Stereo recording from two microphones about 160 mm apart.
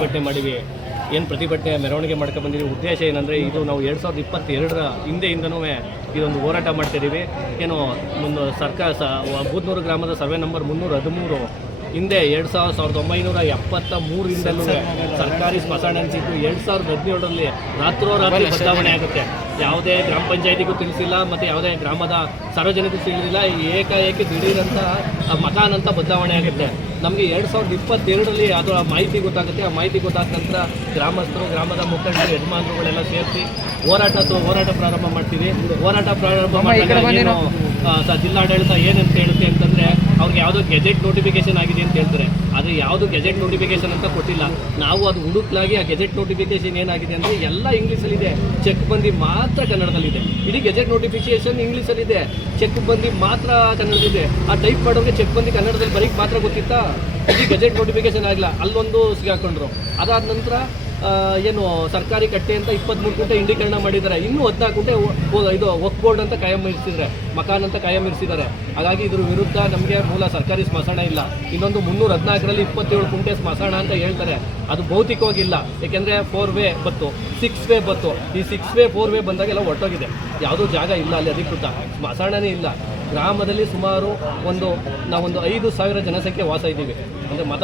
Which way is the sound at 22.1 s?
35° right (ahead or behind).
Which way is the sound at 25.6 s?
40° right (ahead or behind).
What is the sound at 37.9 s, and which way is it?
Speech, 45° right (ahead or behind).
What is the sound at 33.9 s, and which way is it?
Speech, 30° right (ahead or behind).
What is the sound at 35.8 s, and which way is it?
Speech, 45° right (ahead or behind).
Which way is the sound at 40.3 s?
45° right (ahead or behind).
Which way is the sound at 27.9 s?
40° right (ahead or behind).